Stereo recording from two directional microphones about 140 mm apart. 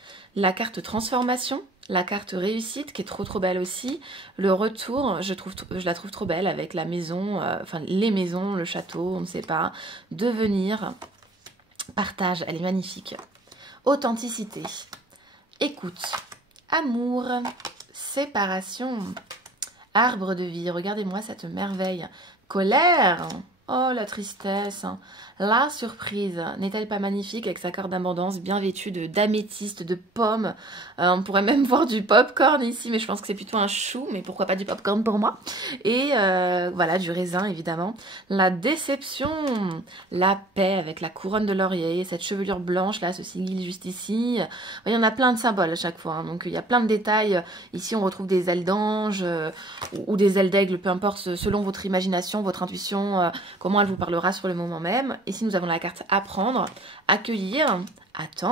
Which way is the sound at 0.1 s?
40° right (ahead or behind).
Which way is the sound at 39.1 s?
35° right (ahead or behind).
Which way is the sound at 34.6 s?
20° right (ahead or behind).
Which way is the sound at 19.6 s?
30° right (ahead or behind).